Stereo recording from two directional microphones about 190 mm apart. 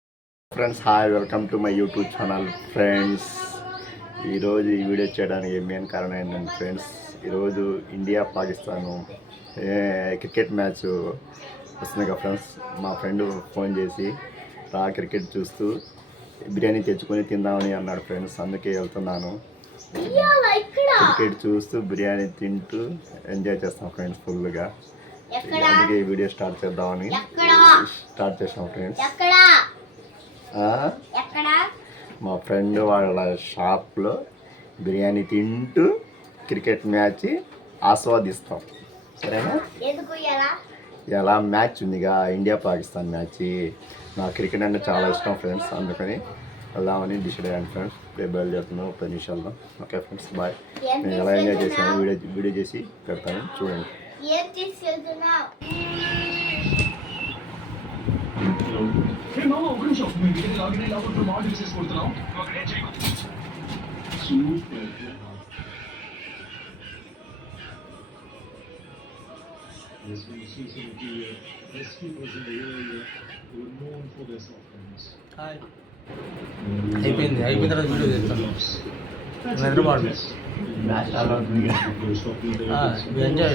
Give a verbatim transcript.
Friends hi, welcome to my YouTube channel. Friends ఈరోజు ఈ video చేయడానికి మెయిన్ కారణం ఏంటంటే ఫ్రెండ్స్, ఈరోజు ఇండియా పాకిస్తాను క్రికెట్ మ్యాచ్ వస్తుంది కదా ఫ్రెండ్స్. మా ఫ్రెండ్ ఫోన్ చేసి రా క్రికెట్ చూస్తూ బిర్యానీ తెచ్చుకొని తిందామని అన్నాడు ఫ్రెండ్స్. అందుకే వెళ్తున్నాను. క్రికెట్ చూస్తూ బిర్యానీ తింటూ ఎంజాయ్ చేస్తాం ఫ్రెండ్స్ ఫుల్గా. అందుకే ఈ వీడియో స్టార్ట్ చేద్దామని స్టార్ట్ చేసాం ఫ్రెండ్స్. మా ఫ్రెండ్ వాళ్ళ షాప్లో బిర్యానీ తింటూ క్రికెట్ మ్యాచ్ ఆస్వాదిస్తాం. సరేనా? ఎలా మ్యాచ్ ఉందిగా, ఇండియా పాకిస్తాన్ మ్యాచ్. నాకు క్రికెట్ అంటే చాలా ఇష్టం ఫ్రెండ్స్. అందుకని వెళ్దామని డిసైడ్ అయ్యాను ఫ్రెండ్స్. రేపు బయలుదేరుతున్నాం ఒక పది నిమిషాల్లో. Okay friends, bye. నేను ఎలా ఎంజాయ్ చేశాను వీడియో వీడియో చేసి పెడతాను, చూడండి. Yes, we see some of the uh, best keepers in the area who are known for their softness. Hi. అయిపోయింది అయిపోయిన తర్వాత వీడియో చేస్తాను. నిద్రపోండి. ఎంజాయ్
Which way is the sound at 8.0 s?
10° left (ahead or behind).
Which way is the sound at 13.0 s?
10° left (ahead or behind).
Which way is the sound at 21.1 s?
10° left (ahead or behind).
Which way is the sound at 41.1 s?
15° left (ahead or behind).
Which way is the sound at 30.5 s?
20° left (ahead or behind).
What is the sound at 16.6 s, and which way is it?
Speech, 10° left (ahead or behind).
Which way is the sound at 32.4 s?
10° left (ahead or behind).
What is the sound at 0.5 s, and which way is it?
Speech, 10° left (ahead or behind).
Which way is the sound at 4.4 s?
10° left (ahead or behind).